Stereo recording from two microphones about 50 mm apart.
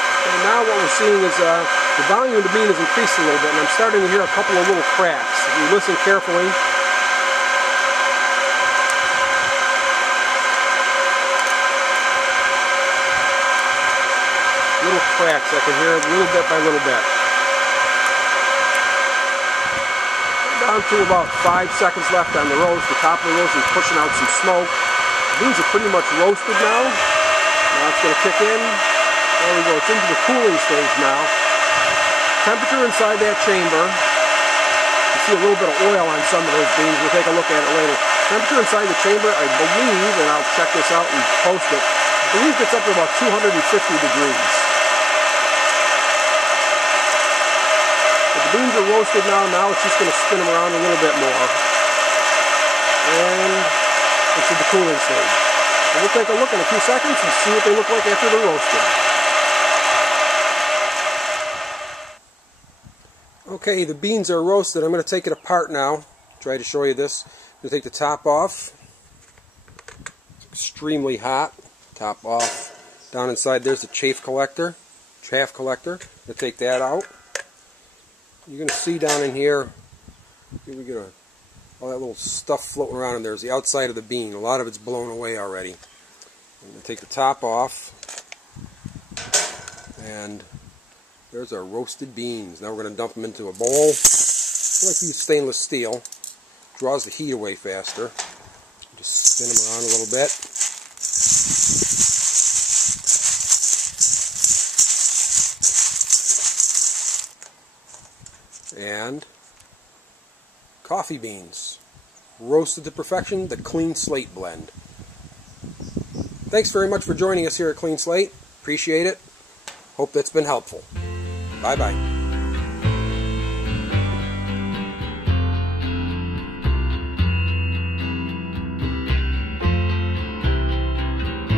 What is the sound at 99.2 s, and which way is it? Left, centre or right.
Speech, centre.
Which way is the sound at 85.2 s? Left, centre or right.
Left.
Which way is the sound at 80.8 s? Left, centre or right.
Left.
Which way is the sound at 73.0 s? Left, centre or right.
Left.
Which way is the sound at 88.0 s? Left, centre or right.
Centre.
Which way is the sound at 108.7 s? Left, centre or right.
Left.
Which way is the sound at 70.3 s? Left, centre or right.
Left.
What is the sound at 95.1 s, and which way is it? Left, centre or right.
Speech, left.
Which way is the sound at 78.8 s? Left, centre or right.
Left.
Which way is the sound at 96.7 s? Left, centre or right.
Left.